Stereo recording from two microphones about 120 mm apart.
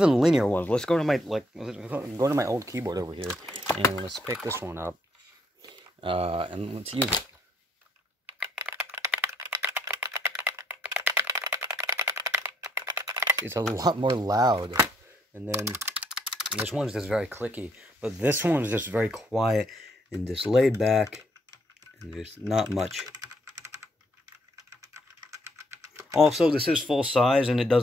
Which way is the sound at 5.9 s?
50° right (ahead or behind).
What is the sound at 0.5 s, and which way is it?
Speech, 10° left (ahead or behind).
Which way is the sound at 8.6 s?
10° right (ahead or behind).